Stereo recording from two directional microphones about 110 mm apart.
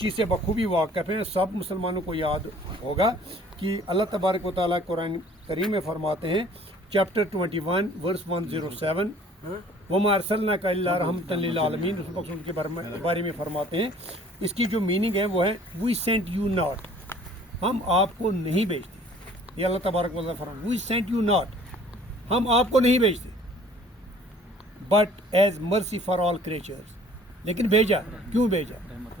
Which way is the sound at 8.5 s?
60° right (ahead or behind).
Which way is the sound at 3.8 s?
50° right (ahead or behind).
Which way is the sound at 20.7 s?
75° right (ahead or behind).